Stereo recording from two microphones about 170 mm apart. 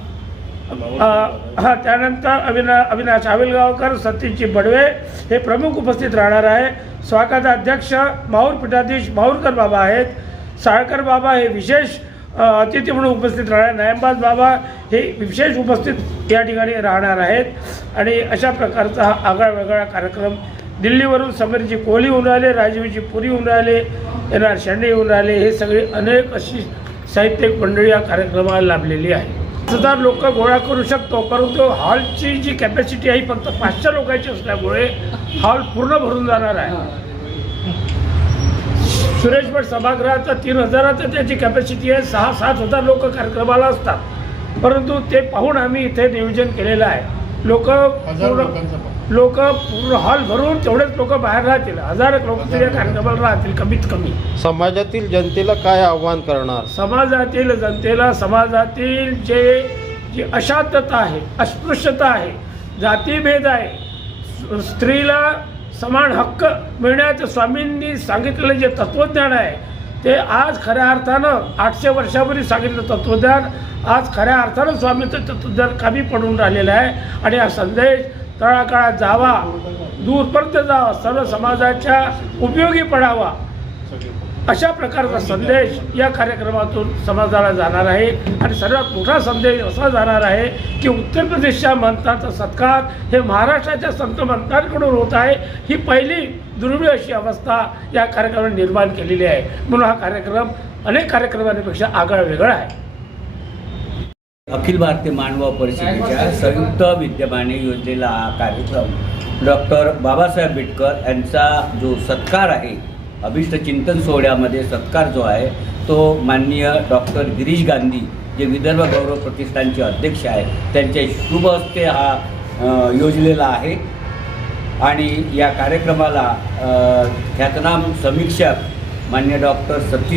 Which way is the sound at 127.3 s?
10° left (ahead or behind).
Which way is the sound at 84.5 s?
5° right (ahead or behind).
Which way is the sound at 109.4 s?
10° left (ahead or behind).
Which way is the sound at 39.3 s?
5° right (ahead or behind).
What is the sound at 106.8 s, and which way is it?
Speech, 5° left (ahead or behind).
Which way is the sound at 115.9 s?
5° left (ahead or behind).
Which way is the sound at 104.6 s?
5° left (ahead or behind).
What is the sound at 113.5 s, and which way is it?
A man's voice, 5° left (ahead or behind).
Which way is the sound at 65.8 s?
10° right (ahead or behind).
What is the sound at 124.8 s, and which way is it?
A man's voice, 10° left (ahead or behind).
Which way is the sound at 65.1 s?
10° right (ahead or behind).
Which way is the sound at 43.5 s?
5° right (ahead or behind).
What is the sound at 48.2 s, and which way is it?
A man's voice, 35° right (ahead or behind).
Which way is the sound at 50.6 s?
15° right (ahead or behind).